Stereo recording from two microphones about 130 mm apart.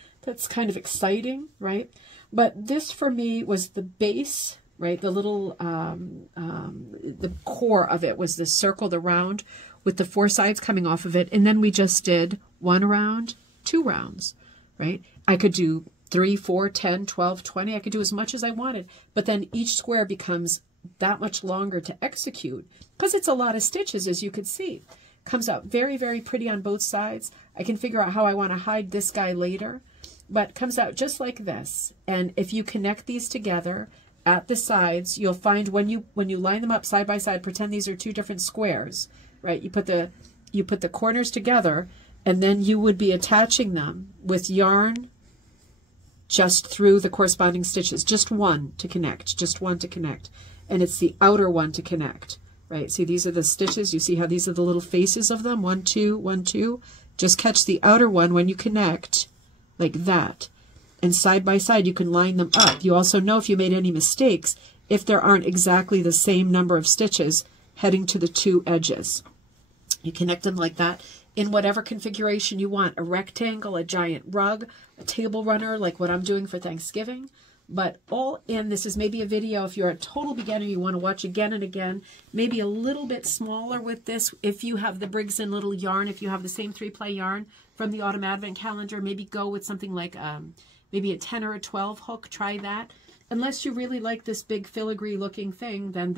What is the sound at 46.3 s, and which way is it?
Speech, 50° right (ahead or behind).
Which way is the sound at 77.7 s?
40° right (ahead or behind).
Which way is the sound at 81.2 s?
55° right (ahead or behind).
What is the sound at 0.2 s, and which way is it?
Speech, 45° right (ahead or behind).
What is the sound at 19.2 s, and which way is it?
Speech, 45° right (ahead or behind).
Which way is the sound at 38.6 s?
55° right (ahead or behind).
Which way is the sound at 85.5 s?
40° right (ahead or behind).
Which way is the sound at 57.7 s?
50° right (ahead or behind).